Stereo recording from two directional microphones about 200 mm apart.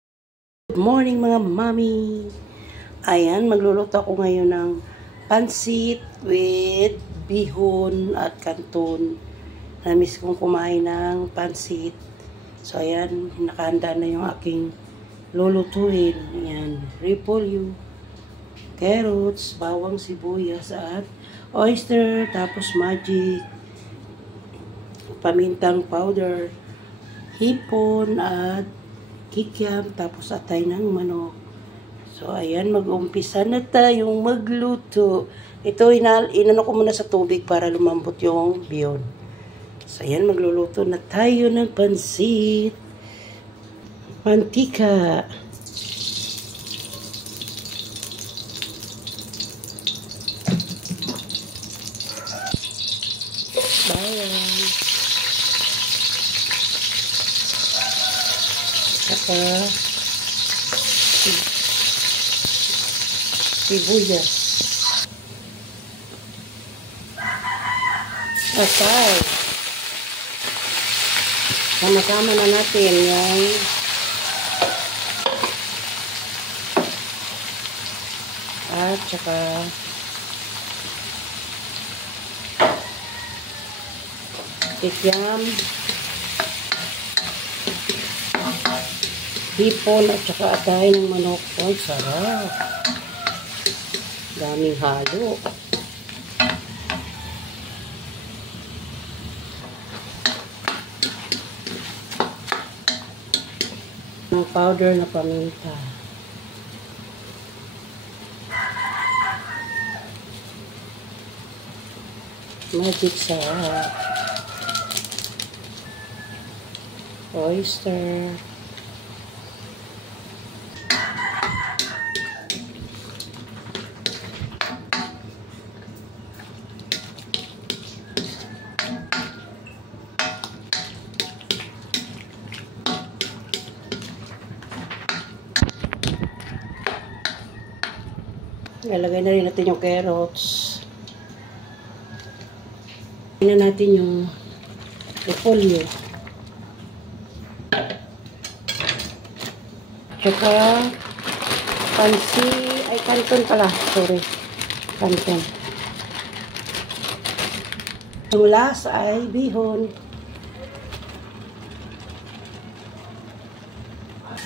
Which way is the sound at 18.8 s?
15° right (ahead or behind).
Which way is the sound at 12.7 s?
15° right (ahead or behind).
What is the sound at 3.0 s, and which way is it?
Speech, 10° right (ahead or behind).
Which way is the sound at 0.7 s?
15° right (ahead or behind).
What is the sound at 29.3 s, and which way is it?
A woman's voice, 20° right (ahead or behind).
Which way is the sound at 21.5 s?
10° right (ahead or behind).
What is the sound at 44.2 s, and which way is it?
Speech, 30° right (ahead or behind).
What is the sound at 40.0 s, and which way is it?
Speech, 5° right (ahead or behind).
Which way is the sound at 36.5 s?
5° left (ahead or behind).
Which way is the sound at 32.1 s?
10° right (ahead or behind).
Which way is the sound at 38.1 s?
5° left (ahead or behind).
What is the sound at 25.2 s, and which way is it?
Speech, 10° right (ahead or behind).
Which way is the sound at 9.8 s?
10° right (ahead or behind).